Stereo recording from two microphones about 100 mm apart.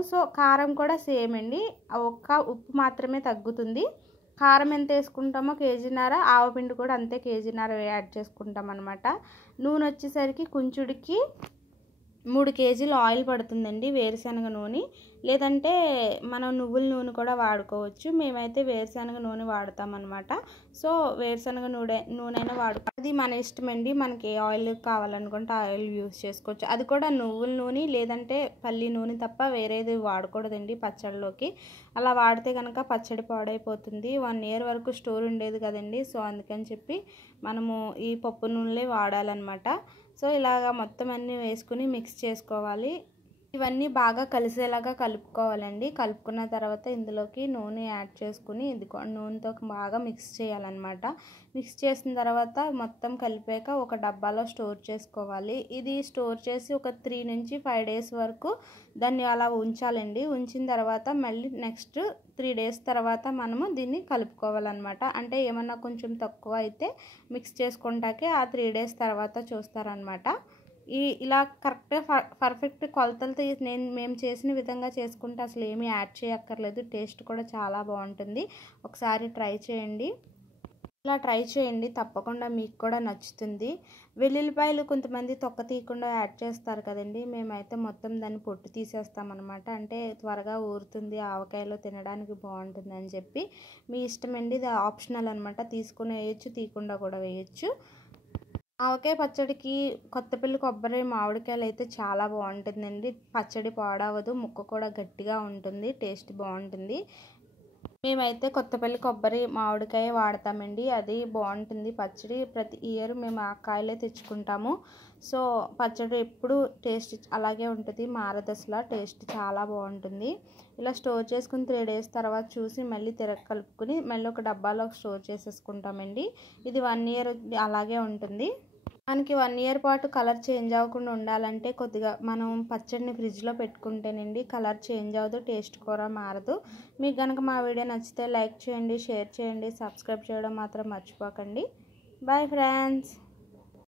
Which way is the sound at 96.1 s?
40° left (ahead or behind).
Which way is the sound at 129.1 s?
40° left (ahead or behind).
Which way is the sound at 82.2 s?
20° left (ahead or behind).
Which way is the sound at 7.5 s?
25° left (ahead or behind).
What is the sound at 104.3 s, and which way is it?
Speech, 25° left (ahead or behind).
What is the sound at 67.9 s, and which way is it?
A woman's voice, 45° left (ahead or behind).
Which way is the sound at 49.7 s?
40° left (ahead or behind).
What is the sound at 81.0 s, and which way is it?
A child's voice, 50° left (ahead or behind).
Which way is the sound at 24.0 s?
40° left (ahead or behind).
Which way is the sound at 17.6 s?
30° left (ahead or behind).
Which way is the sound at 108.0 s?
50° left (ahead or behind).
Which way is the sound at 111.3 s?
20° left (ahead or behind).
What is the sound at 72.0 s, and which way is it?
A woman's voice, 30° left (ahead or behind).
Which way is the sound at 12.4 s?
40° left (ahead or behind).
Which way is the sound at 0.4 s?
20° left (ahead or behind).